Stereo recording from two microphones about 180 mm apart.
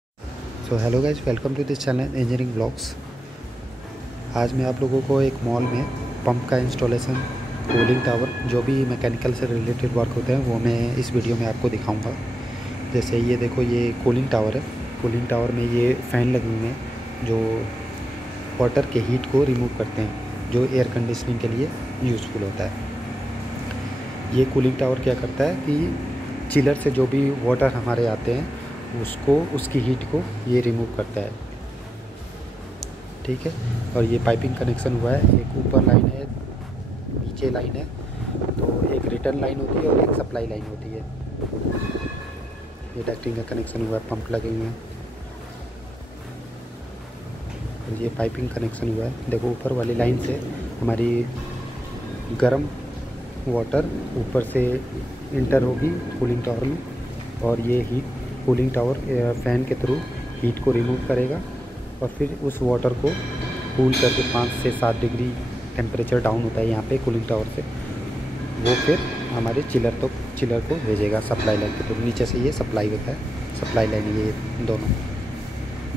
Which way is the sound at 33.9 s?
5° left (ahead or behind).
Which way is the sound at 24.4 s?
5° left (ahead or behind).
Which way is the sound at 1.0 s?
5° right (ahead or behind).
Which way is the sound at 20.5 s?
Centre (ahead or behind).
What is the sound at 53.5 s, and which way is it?
Speech, 5° left (ahead or behind).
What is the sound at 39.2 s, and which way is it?
Speech, 5° left (ahead or behind).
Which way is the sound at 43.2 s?
5° left (ahead or behind).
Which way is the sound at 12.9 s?
Centre (ahead or behind).